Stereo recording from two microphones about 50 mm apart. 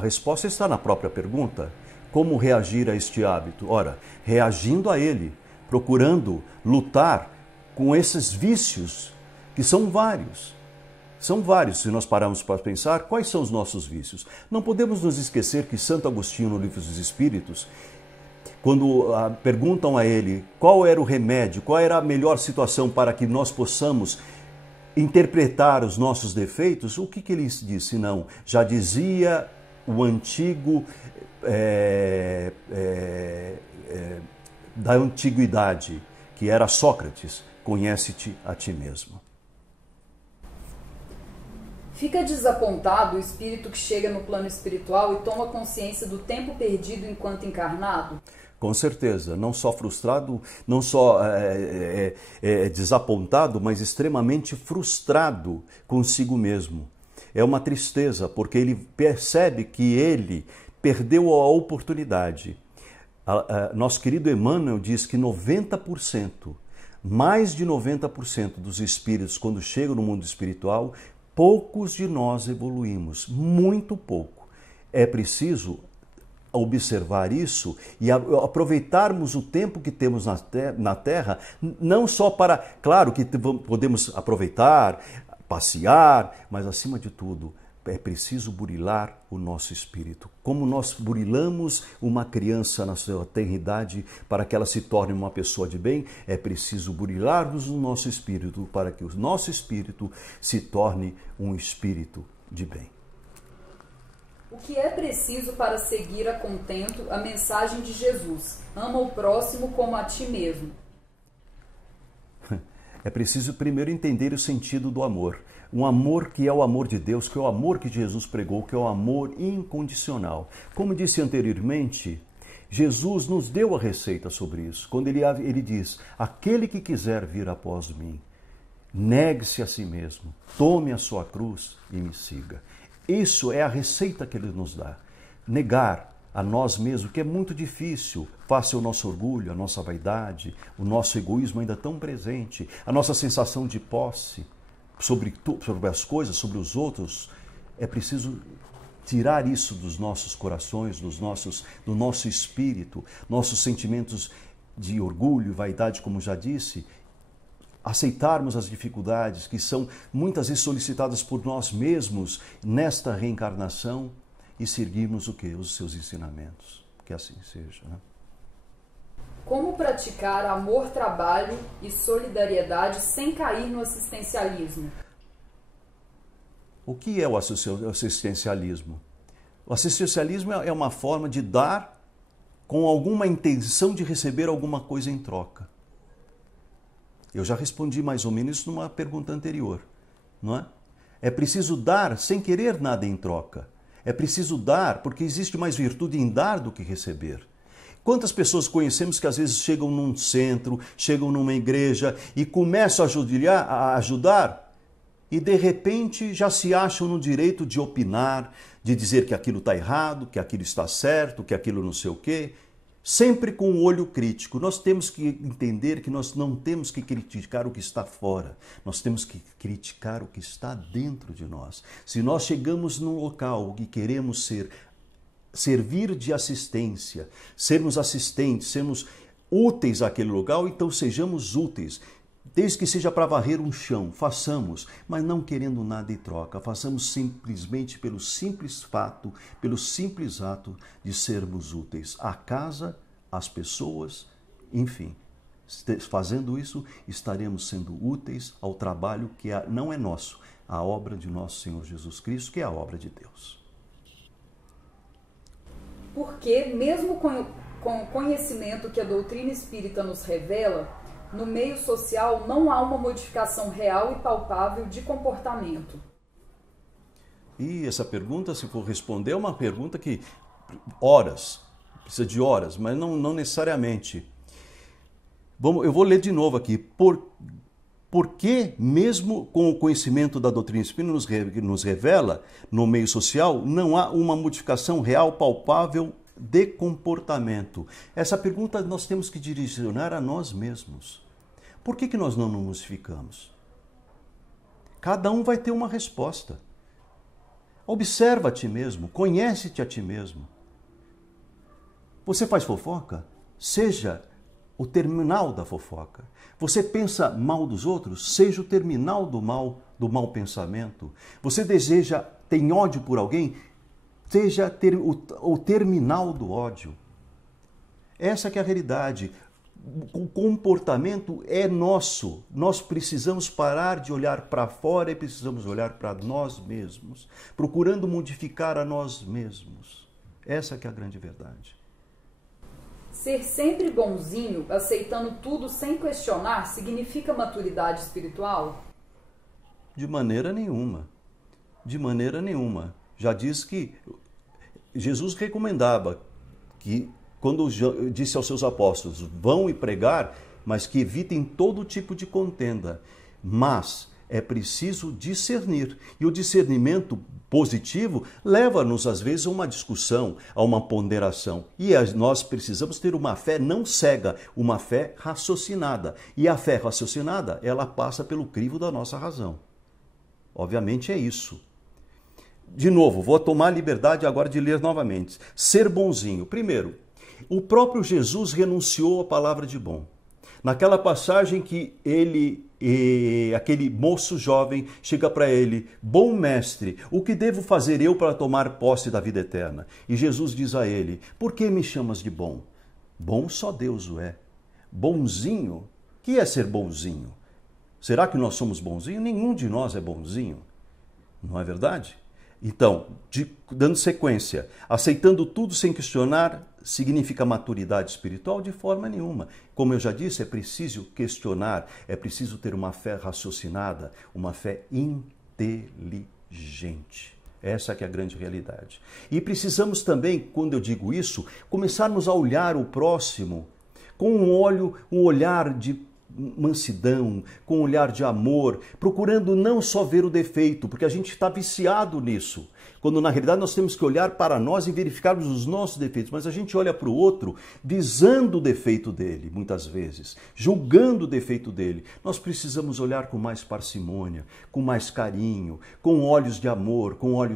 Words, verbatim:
A resposta está na própria pergunta. Como reagir a este hábito? Ora, reagindo a ele, procurando lutar com esses vícios, que são vários. São vários, se nós pararmos para pensar, quais são os nossos vícios. Não podemos nos esquecer que Santo Agostinho, no Livro dos Espíritos, quando ah, perguntam a ele qual era o remédio, qual era a melhor situação para que nós possamos interpretar os nossos defeitos, o que, que ele disse? Não, já dizia o antigo, é, é, é, da antiguidade, que era Sócrates, conhece-te a ti mesmo. Fica desapontado o espírito que chega no plano espiritual e toma consciência do tempo perdido enquanto encarnado? Com certeza, não só frustrado, não só é, é, é, desapontado, mas extremamente frustrado consigo mesmo. É uma tristeza, porque ele percebe que ele perdeu a oportunidade. A, a, nosso querido Emmanuel diz que noventa por cento, mais de noventa por cento dos espíritos, quando chegam no mundo espiritual, poucos de nós evoluímos, muito pouco. É preciso observar isso e aproveitarmos o tempo que temos na, ter na Terra, não só para, claro que podemos aproveitar, passear, mas acima de tudo, é preciso burilar o nosso espírito. Como nós burilamos uma criança na sua tenridade para que ela se torne uma pessoa de bem, é preciso burilarmos o nosso espírito para que o nosso espírito se torne um espírito de bem. O que é preciso para seguir a contento a mensagem de Jesus? Ama o próximo como a ti mesmo. É preciso primeiro entender o sentido do amor. Um amor que é o amor de Deus, que é o amor que Jesus pregou, que é o amor incondicional. Como disse anteriormente, Jesus nos deu a receita sobre isso. Quando ele, ele diz, aquele que quiser vir após mim, negue-se a si mesmo, tome a sua cruz e me siga. Isso é a receita que ele nos dá. Negar a nós mesmos, que é muito difícil, face ao nosso orgulho, a nossa vaidade, o nosso egoísmo ainda tão presente, a nossa sensação de posse sobre, sobre as coisas, sobre os outros. É preciso tirar isso dos nossos corações, dos nossos, do nosso espírito, nossos sentimentos de orgulho, vaidade, como já disse, aceitarmos as dificuldades que são muitas vezes solicitadas por nós mesmos nesta reencarnação e seguirmos o que? Os seus ensinamentos. Que assim seja. Né? Como praticar amor, trabalho e solidariedade sem cair no assistencialismo? O que é o assistencialismo? O assistencialismo é uma forma de dar com alguma intenção de receber alguma coisa em troca. Eu já respondi mais ou menos isso numa pergunta anterior, não é? É preciso dar sem querer nada em troca. É preciso dar porque existe mais virtude em dar do que receber. Quantas pessoas conhecemos que às vezes chegam num centro, chegam numa igreja e começam a ajudar, a ajudar e de repente já se acham no direito de opinar, de dizer que aquilo está errado, que aquilo está certo, que aquilo não sei o quê. Sempre com o olho crítico. Nós temos que entender que nós não temos que criticar o que está fora. Nós temos que criticar o que está dentro de nós. Se nós chegamos num local e queremos ser servir de assistência, sermos assistentes, sermos úteis àquele local, então sejamos úteis. Desde que seja para varrer um chão, façamos, mas não querendo nada em troca. Façamos simplesmente pelo simples fato, pelo simples ato de sermos úteis à casa, às pessoas, enfim. Fazendo isso, estaremos sendo úteis ao trabalho que não é nosso, a obra de nosso Senhor Jesus Cristo, que é a obra de Deus. Porque, mesmo com, com o conhecimento que a doutrina espírita nos revela, no meio social não há uma modificação real e palpável de comportamento. E essa pergunta, se for responder, é uma pergunta que horas, precisa de horas, mas não, não necessariamente. Vamos, eu vou ler de novo aqui. Por, porque mesmo com o conhecimento da doutrina espírita nos, nos revela, no meio social, não há uma modificação real, palpável de comportamento? Essa pergunta nós temos que direcionar a nós mesmos. Por que que nós não nos modificamos? Cada um vai ter uma resposta. Observa a ti mesmo, conhece-te a ti mesmo. Você faz fofoca? Seja o terminal da fofoca. Você pensa mal dos outros? Seja o terminal do mal, do mau pensamento. Você deseja, tem ódio por alguém? Seja ter, o, o terminal do ódio. Essa que é a realidade. O comportamento é nosso. Nós precisamos parar de olhar para fora e precisamos olhar para nós mesmos, procurando modificar a nós mesmos. Essa que é a grande verdade. Ser sempre bonzinho, aceitando tudo sem questionar, significa maturidade espiritual? De maneira nenhuma. De maneira nenhuma. Já diz que Jesus recomendava que, quando disse aos seus apóstolos, vão e pregar, mas que evitem todo tipo de contenda. Mas é preciso discernir. E o discernimento positivo leva-nos, às vezes, a uma discussão, a uma ponderação. E nós precisamos ter uma fé não cega, uma fé raciocinada. E a fé raciocinada, ela passa pelo crivo da nossa razão. Obviamente é isso. De novo, vou tomar a liberdade agora de ler novamente. Ser bonzinho. Primeiro, o próprio Jesus renunciou à palavra de bom. Naquela passagem que ele, eh, aquele moço jovem chega para ele, bom mestre, o que devo fazer eu para tomar posse da vida eterna? E Jesus diz a ele, por que me chamas de bom? Bom só Deus o é. Bonzinho? O que é ser bonzinho? Será que nós somos bonzinhos? Nenhum de nós é bonzinho. Não é verdade? Então, de, dando sequência, aceitando tudo sem questionar, significa maturidade espiritual? De forma nenhuma. Como eu já disse, é preciso questionar, é preciso ter uma fé raciocinada, uma fé inteligente. Essa que é a grande realidade. E precisamos também, quando eu digo isso, começarmos a olhar o próximo com um olho, um olhar de mansidão, com um olhar de amor, procurando não só ver o defeito, porque a gente está viciado nisso, quando na realidade nós temos que olhar para nós e verificarmos os nossos defeitos, mas a gente olha para o outro visando o defeito dele, muitas vezes, julgando o defeito dele. Nós precisamos olhar com mais parcimônia, com mais carinho, com olhos de amor, com olhos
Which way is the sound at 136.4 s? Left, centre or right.
Right.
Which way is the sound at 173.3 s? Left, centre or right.
Right.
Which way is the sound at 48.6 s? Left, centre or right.
Right.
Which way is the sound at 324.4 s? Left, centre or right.
Left.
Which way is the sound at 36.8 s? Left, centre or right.
Right.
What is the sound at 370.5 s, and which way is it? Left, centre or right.
Speech, centre.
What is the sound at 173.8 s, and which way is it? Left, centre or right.
A woman's voice, right.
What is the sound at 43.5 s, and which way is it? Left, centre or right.
Speech, centre.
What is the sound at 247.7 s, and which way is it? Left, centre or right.
Speech, left.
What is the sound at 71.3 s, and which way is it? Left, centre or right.
Speech, right.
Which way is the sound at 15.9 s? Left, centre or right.
Right.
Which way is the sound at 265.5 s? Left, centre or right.
Right.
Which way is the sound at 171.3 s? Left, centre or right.
Centre.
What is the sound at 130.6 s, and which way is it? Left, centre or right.
Speech, right.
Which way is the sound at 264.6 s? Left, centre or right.
Centre.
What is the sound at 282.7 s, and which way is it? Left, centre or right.
Speech, centre.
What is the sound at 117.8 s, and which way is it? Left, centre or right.
Speech, right.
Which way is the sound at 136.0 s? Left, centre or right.
Centre.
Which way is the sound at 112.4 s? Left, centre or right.
Right.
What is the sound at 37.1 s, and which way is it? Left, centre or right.
Speech, right.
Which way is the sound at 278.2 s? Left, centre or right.
Centre.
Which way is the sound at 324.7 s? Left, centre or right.
Centre.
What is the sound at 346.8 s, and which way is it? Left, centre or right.
A man's voice, centre.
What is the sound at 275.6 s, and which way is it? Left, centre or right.
Speech, centre.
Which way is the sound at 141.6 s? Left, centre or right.
Right.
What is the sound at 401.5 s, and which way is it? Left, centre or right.
Speech, centre.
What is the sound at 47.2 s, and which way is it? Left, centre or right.
Speech, centre.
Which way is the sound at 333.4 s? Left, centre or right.
Left.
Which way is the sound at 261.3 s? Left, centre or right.
Centre.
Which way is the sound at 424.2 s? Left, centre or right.
Centre.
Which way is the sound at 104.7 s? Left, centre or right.
Centre.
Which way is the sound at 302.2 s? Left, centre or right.
Centre.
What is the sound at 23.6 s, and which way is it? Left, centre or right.
Speech, right.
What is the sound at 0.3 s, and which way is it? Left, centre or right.
Speech, right.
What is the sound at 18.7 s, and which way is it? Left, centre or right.
Speech, right.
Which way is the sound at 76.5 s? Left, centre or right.
Right.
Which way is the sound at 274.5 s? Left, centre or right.
Centre.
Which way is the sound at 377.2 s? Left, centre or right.
Centre.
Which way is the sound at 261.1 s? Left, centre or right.
Centre.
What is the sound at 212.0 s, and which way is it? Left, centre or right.
Speech, centre.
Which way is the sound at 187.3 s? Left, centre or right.
Centre.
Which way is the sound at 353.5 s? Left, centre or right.
Centre.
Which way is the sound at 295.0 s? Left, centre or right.
Centre.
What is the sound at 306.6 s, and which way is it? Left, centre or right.
Speech, centre.